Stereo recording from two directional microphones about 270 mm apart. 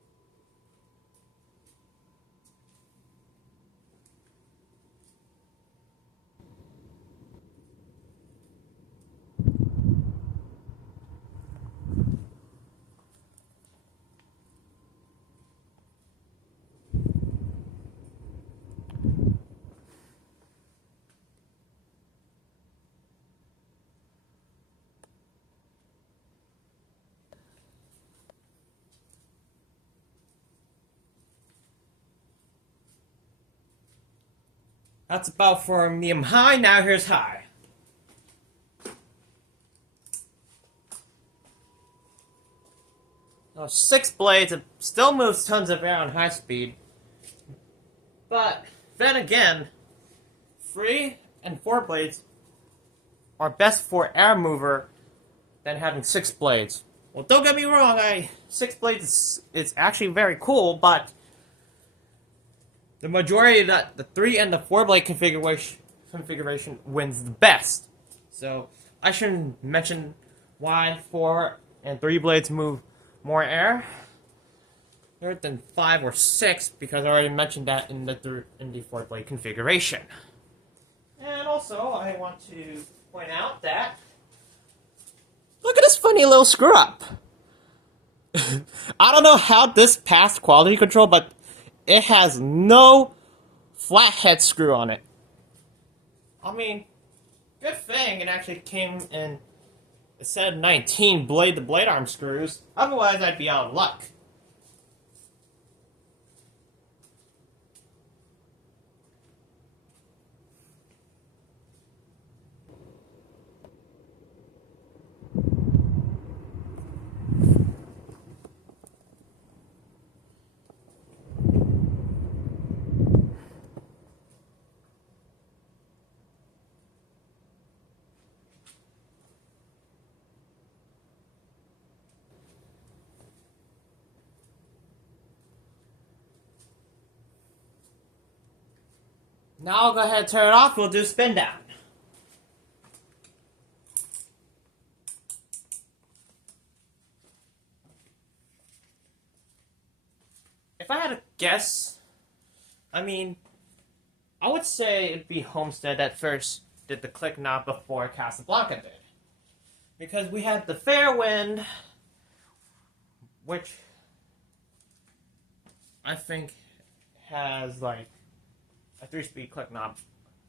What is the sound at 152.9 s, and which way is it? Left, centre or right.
Speech, right.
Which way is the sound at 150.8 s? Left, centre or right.
Centre.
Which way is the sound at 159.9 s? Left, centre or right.
Right.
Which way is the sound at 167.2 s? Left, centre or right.
Centre.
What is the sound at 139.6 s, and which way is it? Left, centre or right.
A man's voice, centre.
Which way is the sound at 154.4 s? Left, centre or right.
Right.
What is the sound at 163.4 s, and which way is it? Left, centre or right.
A man's voice, centre.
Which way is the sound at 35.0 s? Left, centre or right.
Right.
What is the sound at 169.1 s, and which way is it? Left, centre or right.
Speech, centre.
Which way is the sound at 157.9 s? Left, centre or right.
Centre.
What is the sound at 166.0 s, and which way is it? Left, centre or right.
Speech, right.